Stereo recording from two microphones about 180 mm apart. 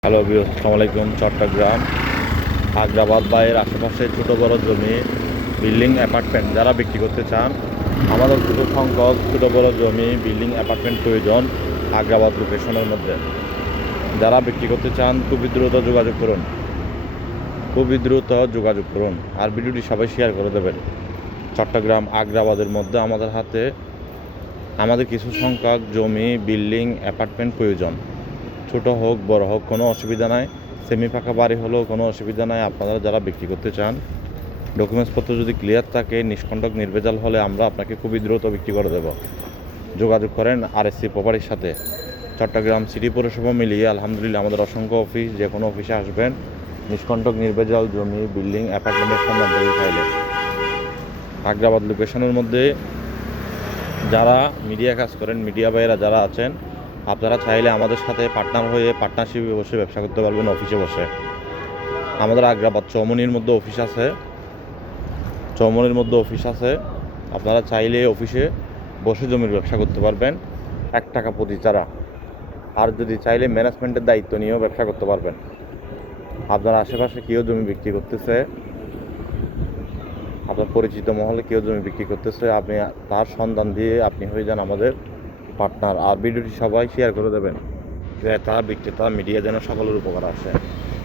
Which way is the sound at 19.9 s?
50° left (ahead or behind).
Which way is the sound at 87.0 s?
80° left.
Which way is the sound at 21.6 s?
40° left (ahead or behind).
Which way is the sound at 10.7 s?
40° left (ahead or behind).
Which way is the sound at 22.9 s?
60° left (ahead or behind).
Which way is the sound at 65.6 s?
25° left (ahead or behind).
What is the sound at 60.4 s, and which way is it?
Speech, 35° left (ahead or behind).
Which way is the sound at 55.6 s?
55° left (ahead or behind).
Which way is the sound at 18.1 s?
65° left (ahead or behind).